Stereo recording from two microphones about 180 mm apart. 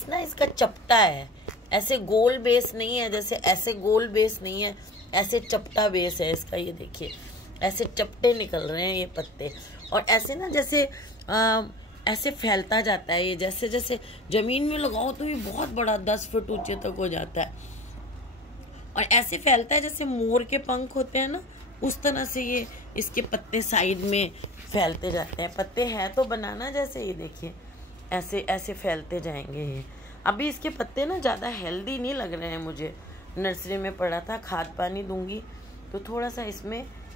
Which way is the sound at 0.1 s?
25° left (ahead or behind).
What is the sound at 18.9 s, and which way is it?
A woman's voice, 40° left (ahead or behind).